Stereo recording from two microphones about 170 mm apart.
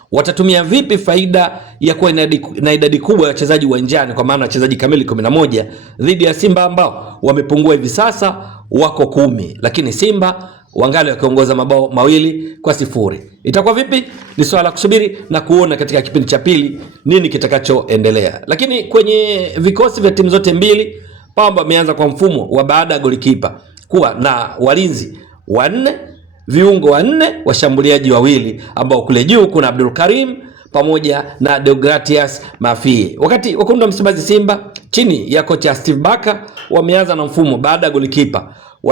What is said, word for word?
Watatumia vipi faida ya kuwa na idadi kubwa ya wachezaji uwanjani, kwa maana wachezaji kamili kumi na moja dhidi ya Simba ambao wamepungua hivi sasa wako kumi, lakini Simba wangali wakiongoza mabao mawili kwa sifuri. Itakuwa vipi? Ni swala la kusubiri na kuona katika kipindi cha pili nini kitakachoendelea. Lakini kwenye vikosi vya timu zote mbili, Pamba ameanza kwa mfumo wa baada ya golikipa kuwa na walinzi wanne, viungo wanne, washambuliaji wawili ambao kule juu kuna Abdul Karim pamoja na Deogratias Mafie. Wakati wakunda Msimbazi Simba chini ya kocha Steve Barker wameanza na mfumo baada ya golikipa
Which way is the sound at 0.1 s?
40° right (ahead or behind).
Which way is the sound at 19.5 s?
35° right (ahead or behind).